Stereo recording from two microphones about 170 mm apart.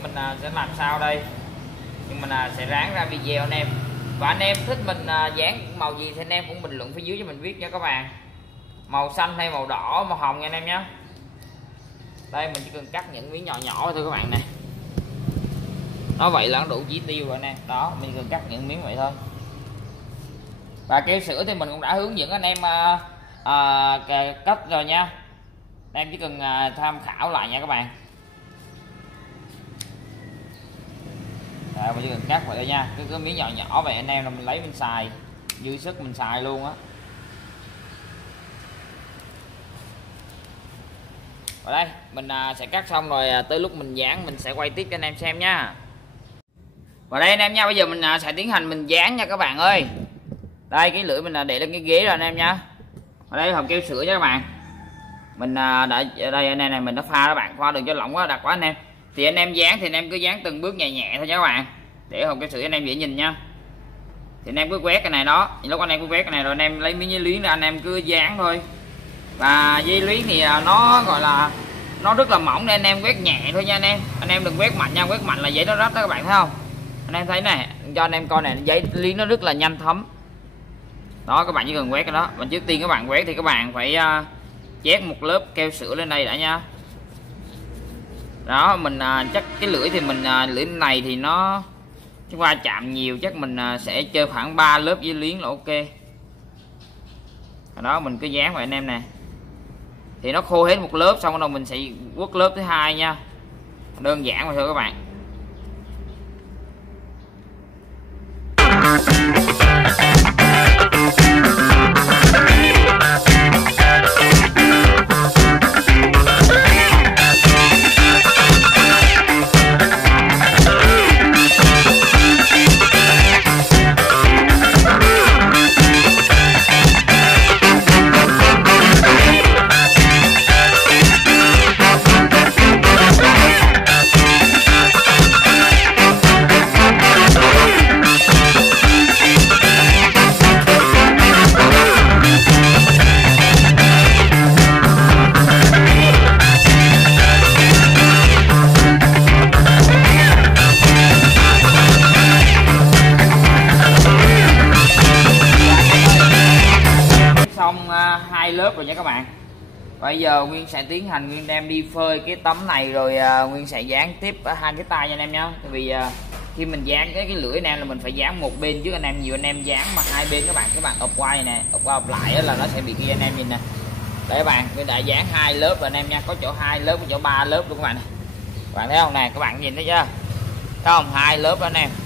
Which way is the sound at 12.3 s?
5° left (ahead or behind).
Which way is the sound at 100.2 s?
5° right (ahead or behind).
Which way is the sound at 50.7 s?
10° right (ahead or behind).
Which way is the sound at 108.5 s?
Centre (ahead or behind).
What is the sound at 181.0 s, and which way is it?
Speech, 20° left (ahead or behind).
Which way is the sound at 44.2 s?
15° left (ahead or behind).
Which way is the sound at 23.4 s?
30° left (ahead or behind).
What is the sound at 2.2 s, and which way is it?
Speech, 5° left (ahead or behind).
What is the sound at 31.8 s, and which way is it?
Speech, 25° left (ahead or behind).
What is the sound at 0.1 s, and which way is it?
Speech, 5° left (ahead or behind).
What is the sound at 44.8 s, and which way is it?
Speech, centre (ahead or behind).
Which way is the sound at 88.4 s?
Centre (ahead or behind).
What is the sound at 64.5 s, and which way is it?
Speech, 5° right (ahead or behind).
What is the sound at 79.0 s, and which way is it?
Speech, centre (ahead or behind).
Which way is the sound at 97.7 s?
5° right (ahead or behind).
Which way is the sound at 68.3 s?
10° right (ahead or behind).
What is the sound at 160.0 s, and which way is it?
Speech, 15° left (ahead or behind).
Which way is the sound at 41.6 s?
30° left (ahead or behind).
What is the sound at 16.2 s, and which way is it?
Speech, 35° left (ahead or behind).